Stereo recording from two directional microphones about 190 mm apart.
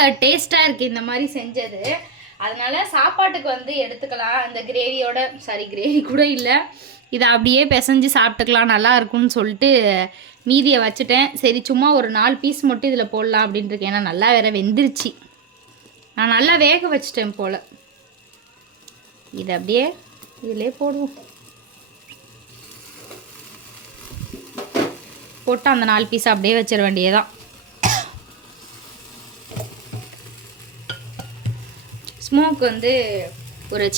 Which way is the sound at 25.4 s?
55° right (ahead or behind).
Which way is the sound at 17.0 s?
50° right (ahead or behind).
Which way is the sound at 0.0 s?
60° right (ahead or behind).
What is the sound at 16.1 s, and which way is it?
A woman's voice, 60° right (ahead or behind).